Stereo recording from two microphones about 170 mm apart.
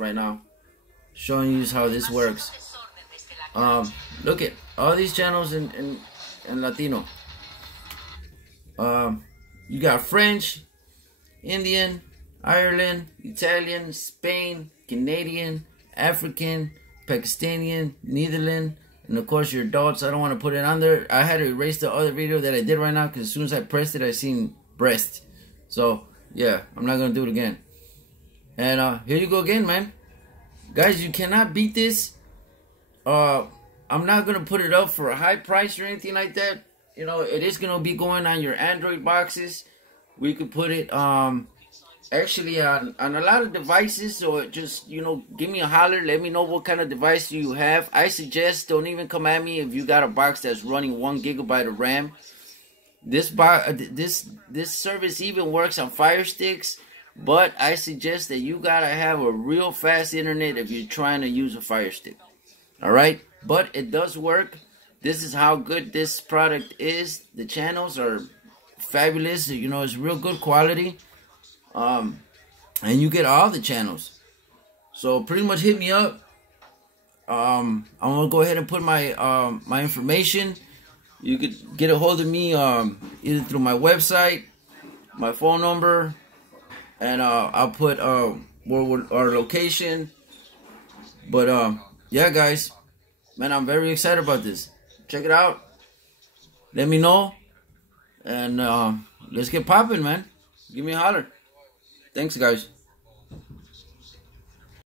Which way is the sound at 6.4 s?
55° right (ahead or behind).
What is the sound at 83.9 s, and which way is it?
Speech, 45° right (ahead or behind).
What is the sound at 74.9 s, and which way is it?
Speech, 55° right (ahead or behind).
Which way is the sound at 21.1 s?
50° right (ahead or behind).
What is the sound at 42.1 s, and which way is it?
Speech, 60° right (ahead or behind).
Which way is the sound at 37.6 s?
55° right (ahead or behind).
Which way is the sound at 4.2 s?
55° right (ahead or behind).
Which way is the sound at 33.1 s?
55° right (ahead or behind).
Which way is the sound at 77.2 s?
50° right (ahead or behind).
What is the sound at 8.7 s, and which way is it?
Speech, 60° right (ahead or behind).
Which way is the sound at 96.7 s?
50° right (ahead or behind).